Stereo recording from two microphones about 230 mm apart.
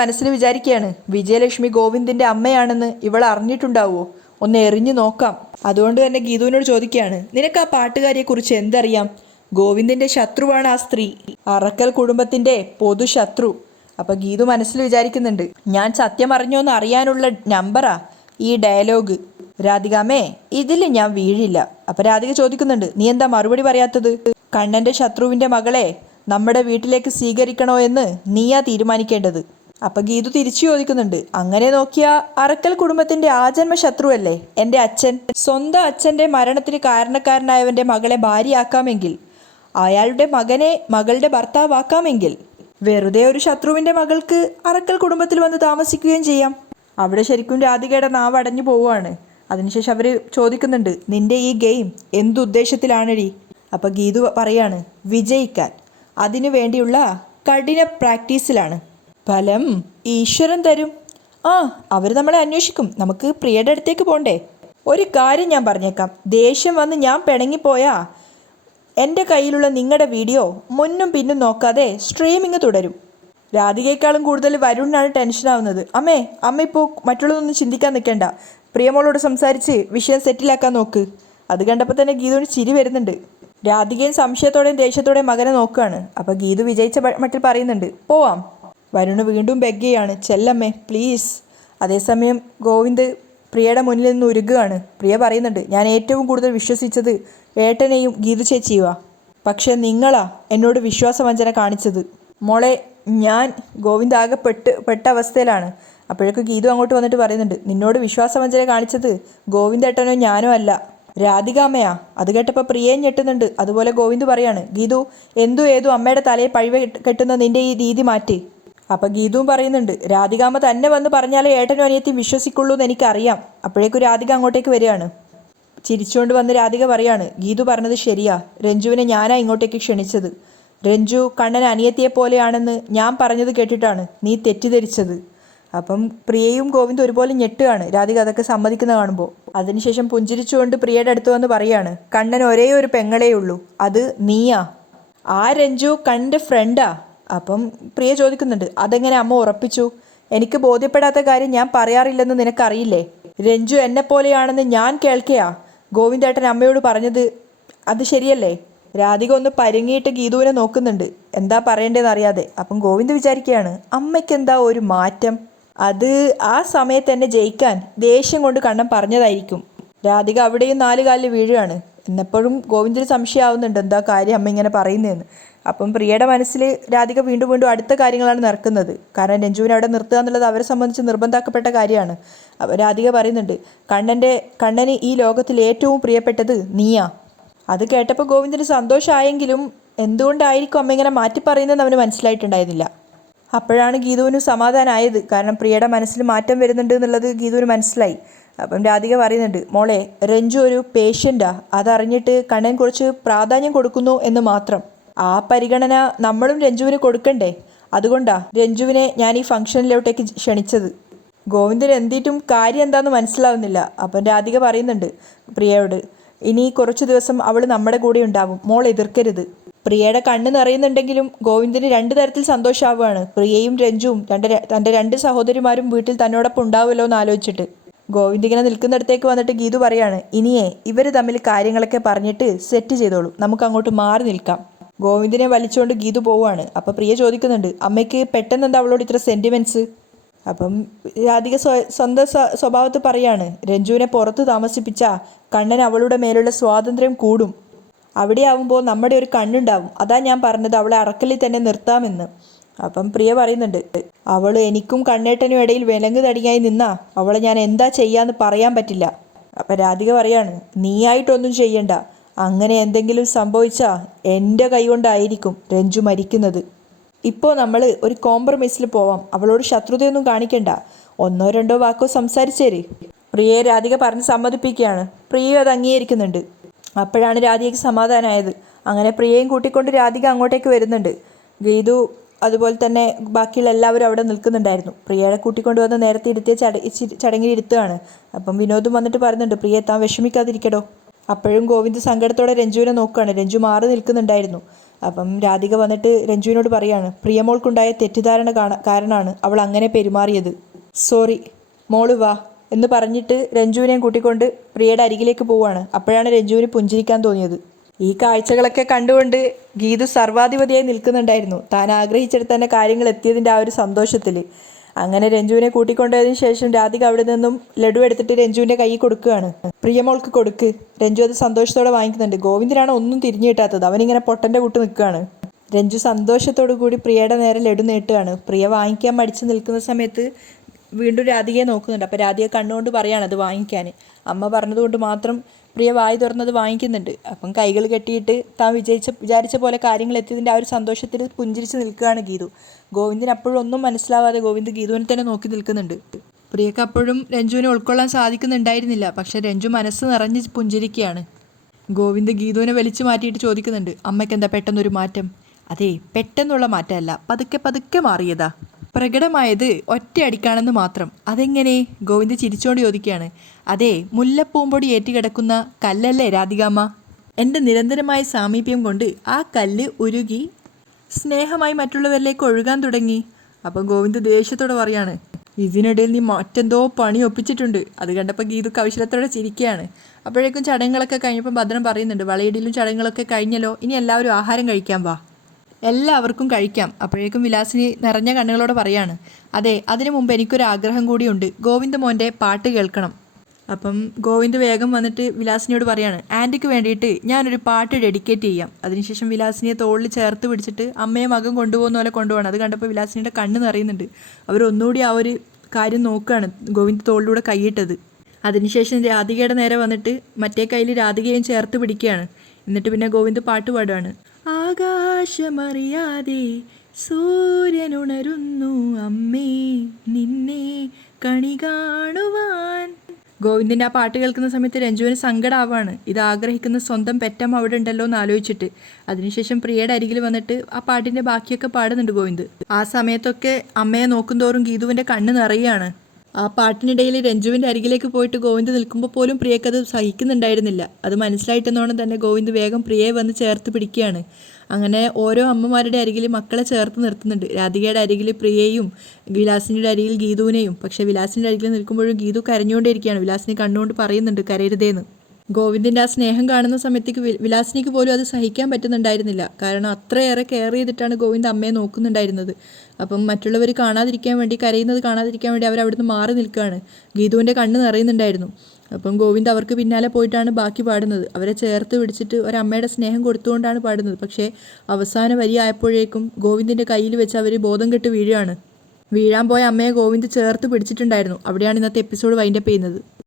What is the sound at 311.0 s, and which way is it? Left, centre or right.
Speech, left.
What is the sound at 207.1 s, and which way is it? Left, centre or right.
A woman's voice, left.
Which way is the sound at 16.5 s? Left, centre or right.
Left.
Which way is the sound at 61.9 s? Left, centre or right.
Left.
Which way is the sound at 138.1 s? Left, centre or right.
Centre.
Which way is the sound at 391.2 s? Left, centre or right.
Left.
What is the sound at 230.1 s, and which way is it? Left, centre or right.
A woman's voice, centre.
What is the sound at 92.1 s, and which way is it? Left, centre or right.
Speech, centre.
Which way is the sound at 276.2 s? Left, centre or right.
Left.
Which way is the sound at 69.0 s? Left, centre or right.
Left.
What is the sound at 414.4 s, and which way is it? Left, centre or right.
A woman's voice, left.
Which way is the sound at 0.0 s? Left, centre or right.
Centre.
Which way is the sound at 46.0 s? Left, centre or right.
Left.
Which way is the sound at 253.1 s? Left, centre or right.
Left.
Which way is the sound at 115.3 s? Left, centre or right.
Left.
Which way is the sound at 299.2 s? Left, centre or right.
Left.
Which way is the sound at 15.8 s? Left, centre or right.
Centre.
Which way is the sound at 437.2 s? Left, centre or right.
Left.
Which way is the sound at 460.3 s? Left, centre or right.
Left.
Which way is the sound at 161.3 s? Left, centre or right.
Left.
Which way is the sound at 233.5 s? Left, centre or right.
Left.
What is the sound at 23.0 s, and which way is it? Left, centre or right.
A woman's voice, left.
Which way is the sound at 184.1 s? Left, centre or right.
Left.